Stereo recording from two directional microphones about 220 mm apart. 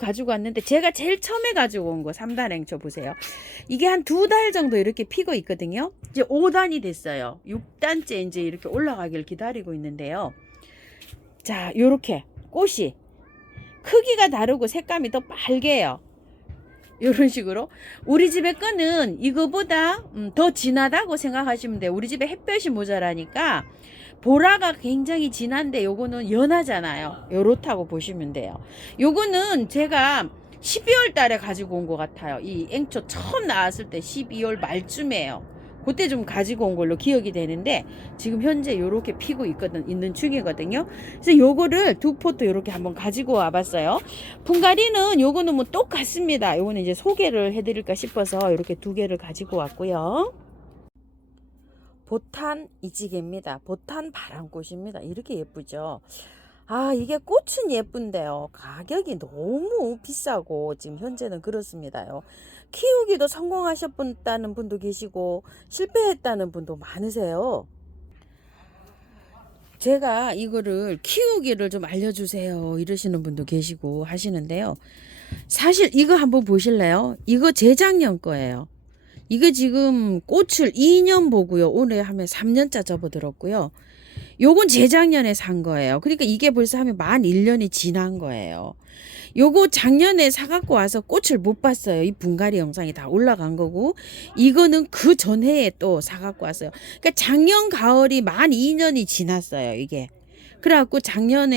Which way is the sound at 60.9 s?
10° right (ahead or behind).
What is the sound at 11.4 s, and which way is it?
Speech, 10° left (ahead or behind).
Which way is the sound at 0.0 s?
5° left (ahead or behind).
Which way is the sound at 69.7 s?
10° right (ahead or behind).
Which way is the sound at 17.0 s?
5° left (ahead or behind).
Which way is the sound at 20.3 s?
5° left (ahead or behind).